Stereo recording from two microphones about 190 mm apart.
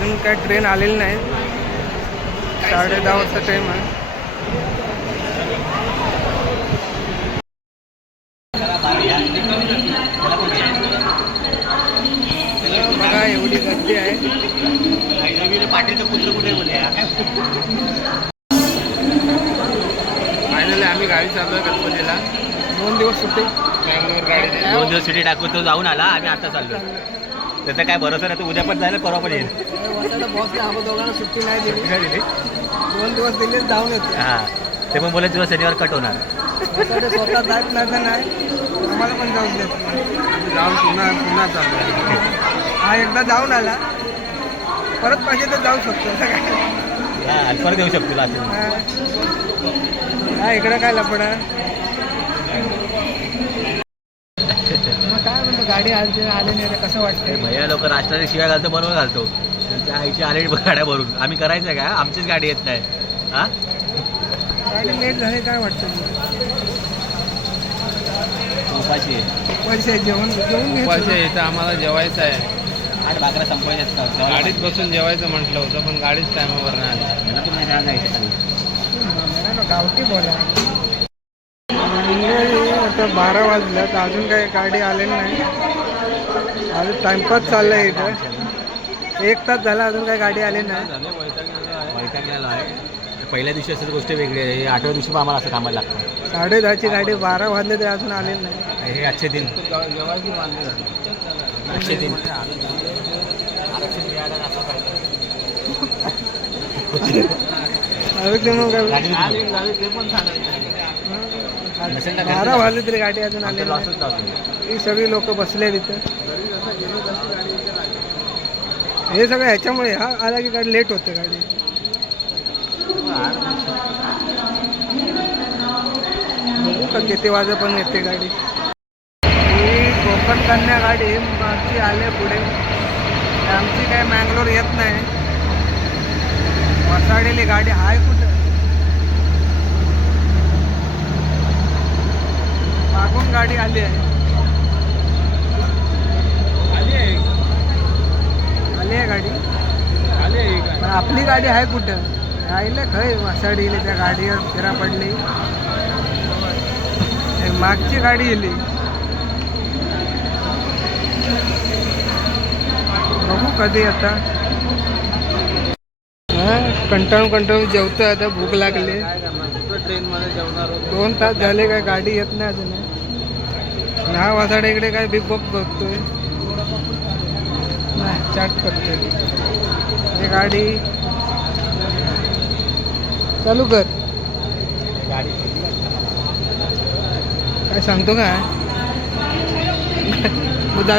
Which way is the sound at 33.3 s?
20° right (ahead or behind).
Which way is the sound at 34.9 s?
5° left (ahead or behind).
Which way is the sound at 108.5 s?
15° right (ahead or behind).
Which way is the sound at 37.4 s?
20° right (ahead or behind).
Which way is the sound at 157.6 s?
5° right (ahead or behind).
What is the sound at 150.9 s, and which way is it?
Speech, 15° right (ahead or behind).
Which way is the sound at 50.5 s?
Centre (ahead or behind).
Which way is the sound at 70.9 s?
20° right (ahead or behind).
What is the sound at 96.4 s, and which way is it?
Speech, 15° right (ahead or behind).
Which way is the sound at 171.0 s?
10° right (ahead or behind).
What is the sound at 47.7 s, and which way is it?
Speech, 25° left (ahead or behind).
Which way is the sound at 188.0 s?
5° left (ahead or behind).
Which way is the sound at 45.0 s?
5° left (ahead or behind).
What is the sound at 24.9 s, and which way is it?
Speech, 5° left (ahead or behind).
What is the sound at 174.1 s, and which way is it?
Speech, 5° left (ahead or behind).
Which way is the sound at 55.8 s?
20° right (ahead or behind).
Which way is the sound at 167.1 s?
Centre (ahead or behind).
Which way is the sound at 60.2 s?
Centre (ahead or behind).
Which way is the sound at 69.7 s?
20° left (ahead or behind).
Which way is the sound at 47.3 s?
30° left (ahead or behind).